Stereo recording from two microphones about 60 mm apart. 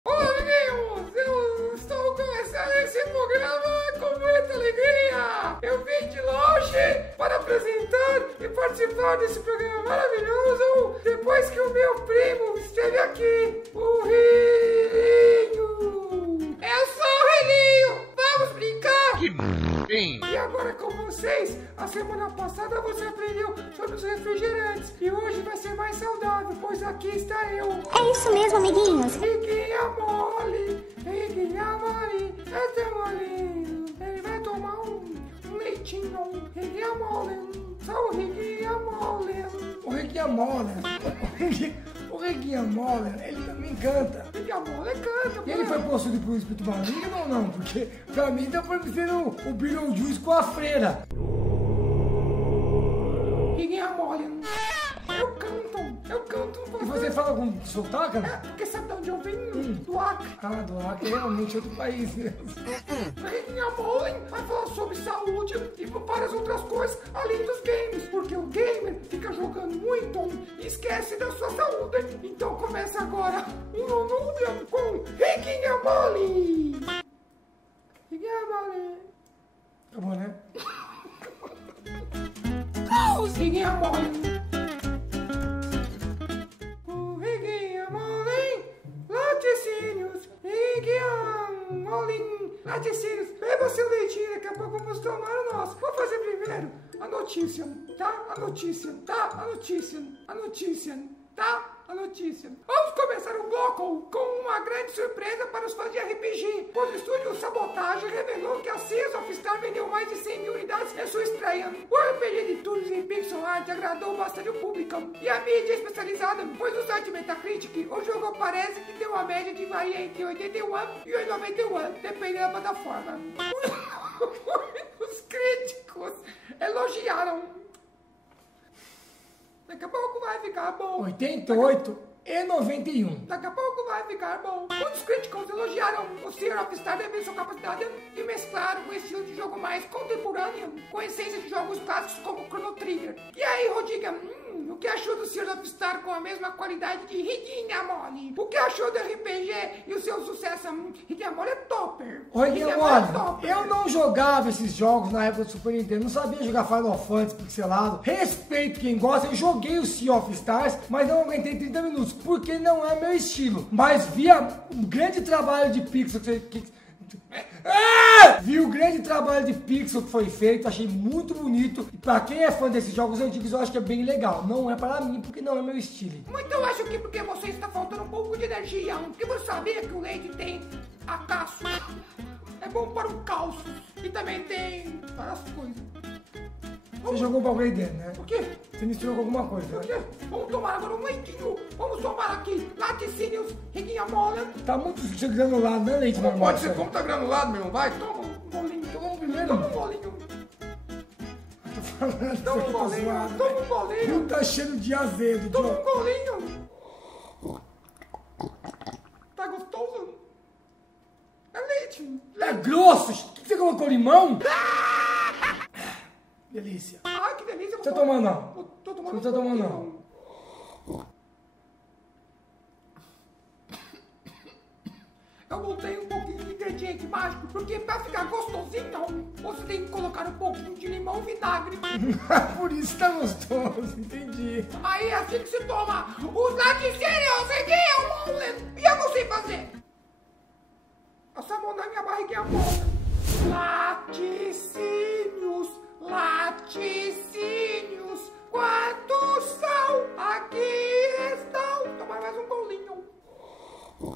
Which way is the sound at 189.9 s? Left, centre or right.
Centre.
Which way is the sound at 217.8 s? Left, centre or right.
Centre.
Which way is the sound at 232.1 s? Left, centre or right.
Centre.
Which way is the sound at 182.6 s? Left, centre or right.
Centre.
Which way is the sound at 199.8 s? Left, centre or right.
Centre.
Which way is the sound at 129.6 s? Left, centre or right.
Centre.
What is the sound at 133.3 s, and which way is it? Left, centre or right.
Speech, centre.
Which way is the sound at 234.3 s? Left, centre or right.
Centre.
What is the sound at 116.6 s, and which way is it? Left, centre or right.
Music, centre.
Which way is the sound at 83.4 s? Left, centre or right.
Centre.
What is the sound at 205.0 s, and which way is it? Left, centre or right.
Speech, centre.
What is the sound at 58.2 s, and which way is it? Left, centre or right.
Speech, centre.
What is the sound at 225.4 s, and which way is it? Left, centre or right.
Music, centre.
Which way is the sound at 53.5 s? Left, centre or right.
Centre.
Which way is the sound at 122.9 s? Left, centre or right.
Centre.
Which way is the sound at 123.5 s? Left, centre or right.
Centre.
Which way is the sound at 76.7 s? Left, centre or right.
Centre.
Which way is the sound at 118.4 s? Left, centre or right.
Centre.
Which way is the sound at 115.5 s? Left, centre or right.
Centre.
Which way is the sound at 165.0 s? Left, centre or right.
Centre.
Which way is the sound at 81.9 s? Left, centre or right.
Centre.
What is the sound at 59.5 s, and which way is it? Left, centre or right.
Speech, centre.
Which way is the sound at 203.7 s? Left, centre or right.
Centre.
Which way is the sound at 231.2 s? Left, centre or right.
Centre.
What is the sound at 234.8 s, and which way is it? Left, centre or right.
A child's voice, centre.